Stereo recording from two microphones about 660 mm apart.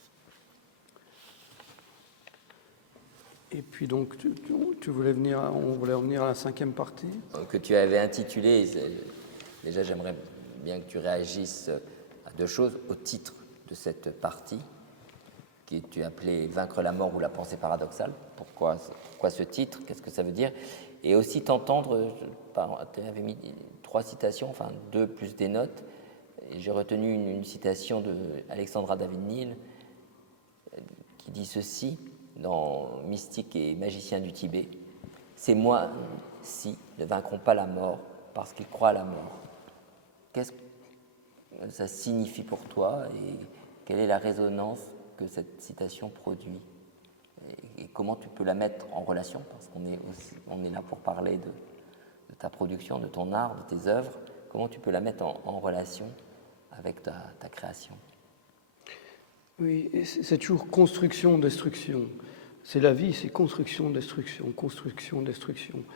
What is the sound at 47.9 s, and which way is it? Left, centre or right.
Speech, right.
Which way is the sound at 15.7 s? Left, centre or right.
Right.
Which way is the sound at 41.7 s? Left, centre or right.
Right.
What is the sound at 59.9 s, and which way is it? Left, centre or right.
A man's voice, left.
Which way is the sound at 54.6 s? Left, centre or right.
Right.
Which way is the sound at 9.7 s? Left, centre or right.
Right.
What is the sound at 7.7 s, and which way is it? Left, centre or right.
Speech, right.